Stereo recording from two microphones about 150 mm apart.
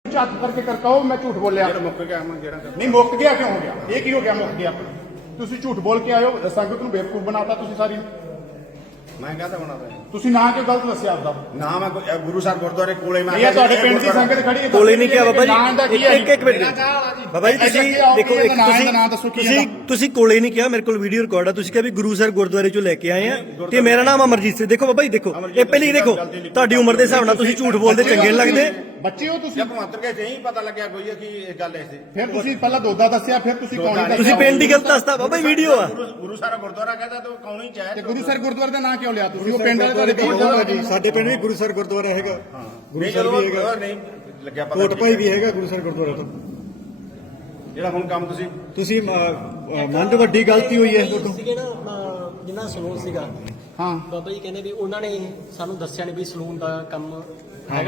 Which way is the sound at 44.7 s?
90° left.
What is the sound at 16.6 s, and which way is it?
A man's voice, 90° left.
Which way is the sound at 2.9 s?
50° right (ahead or behind).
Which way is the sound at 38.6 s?
90° right.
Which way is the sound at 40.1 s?
90° left.